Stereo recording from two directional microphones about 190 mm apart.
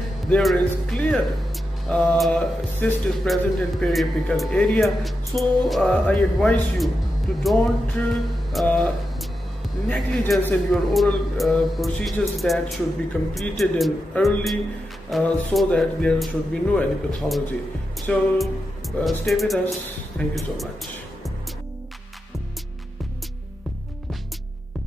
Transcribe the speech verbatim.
there is clear uh, cyst is present in periapical area. So uh, I advise you to don't uh, negligence in your oral uh, procedures that should be completed in early uh, so that there should be no any pathology. So uh, stay with us. Thank you so much.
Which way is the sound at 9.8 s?
5° left (ahead or behind).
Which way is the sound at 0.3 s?
5° left (ahead or behind).